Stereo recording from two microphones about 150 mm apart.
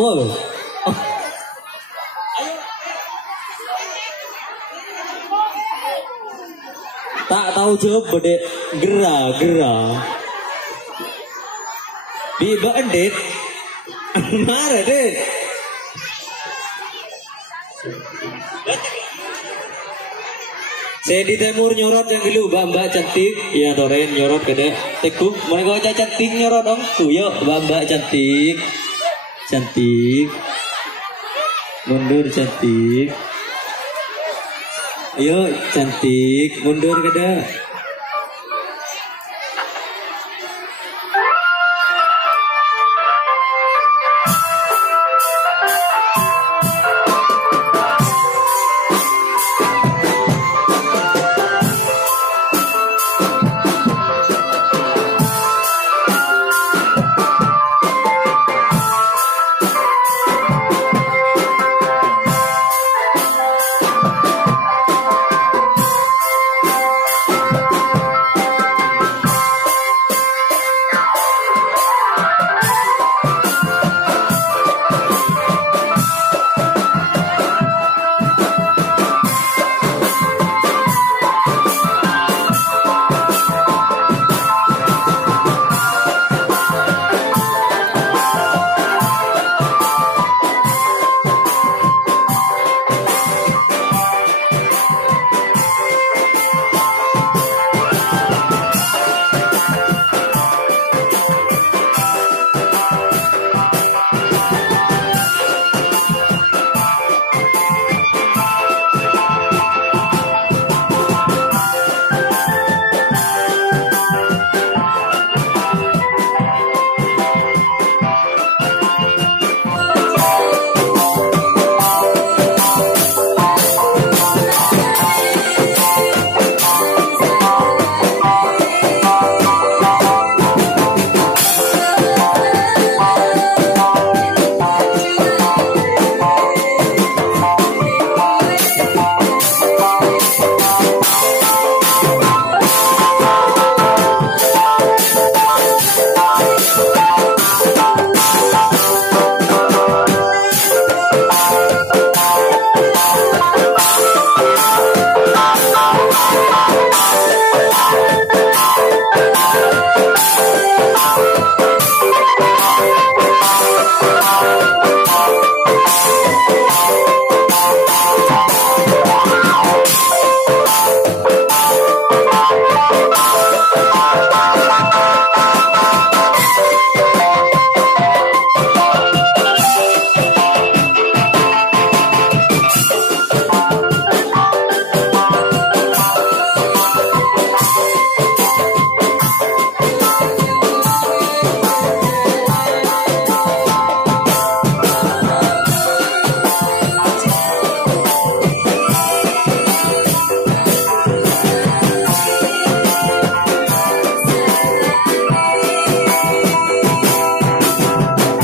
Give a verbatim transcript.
Whoa. Oh. Tak tahu jawab bedek gerah gerah. Di bandit. Marah deh. Saya di Timur nyorot yang dulu mbak cantik. Iya Toren nyorot gede. Teku, mereka aja cantik nyorot dong. Tuh yuk mbak cantik. Cantik. Mundur cantik. Ayo cantik. Mundur gede.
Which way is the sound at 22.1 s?
90° left.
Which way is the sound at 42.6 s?
Centre (ahead or behind).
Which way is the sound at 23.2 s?
55° left (ahead or behind).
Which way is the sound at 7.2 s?
35° left (ahead or behind).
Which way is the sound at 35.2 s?
45° left (ahead or behind).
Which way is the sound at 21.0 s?
90° left.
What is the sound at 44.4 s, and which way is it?
Music, 5° right (ahead or behind).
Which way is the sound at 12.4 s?
55° left (ahead or behind).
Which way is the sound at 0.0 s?
30° left (ahead or behind).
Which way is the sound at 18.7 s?
60° left (ahead or behind).